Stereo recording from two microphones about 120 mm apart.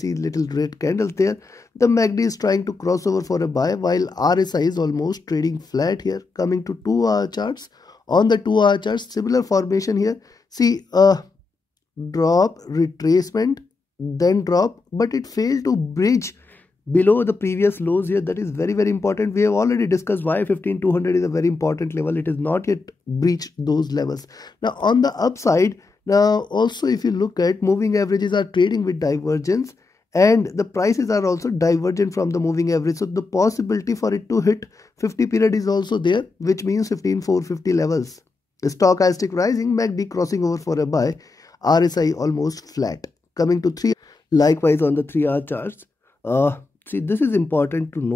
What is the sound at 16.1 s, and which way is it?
Speech, 25° left (ahead or behind).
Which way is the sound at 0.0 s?
30° left (ahead or behind).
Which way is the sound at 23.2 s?
30° left (ahead or behind).